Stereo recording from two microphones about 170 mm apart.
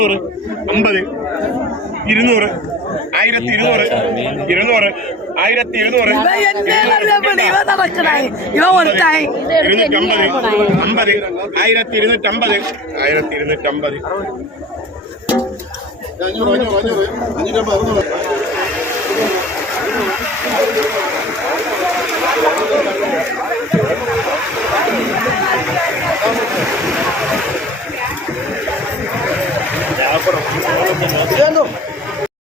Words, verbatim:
അമ്പത് ഇരുന്നൂറ് ആയിരത്തി ഇരുന്നൂറ് ഇരുന്നൂറ് ആയിരത്തി ഇരുന്നൂറ് ഇരുന്നൂറ്റമ്പത് അമ്പത് ആയിരത്തി ഇരുന്നൂറ്റമ്പത് ആയിരത്തി ഇരുന്നൂറ്റമ്പത് അഞ്ഞൂറ് അഞ്ഞൂറ് അഞ്ഞൂറ് അഞ്ഞൂറ്റമ്പത് അറുന്നൂറ്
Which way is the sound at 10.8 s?
70° right (ahead or behind).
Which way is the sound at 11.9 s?
80° right.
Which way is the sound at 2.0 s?
70° right (ahead or behind).